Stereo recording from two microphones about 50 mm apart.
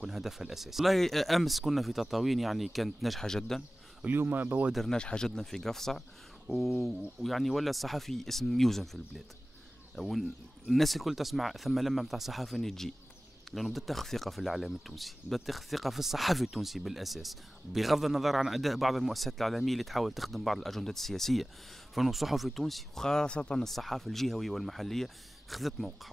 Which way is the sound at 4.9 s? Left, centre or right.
Centre.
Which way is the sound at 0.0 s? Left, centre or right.
Centre.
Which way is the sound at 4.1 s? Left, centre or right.
Right.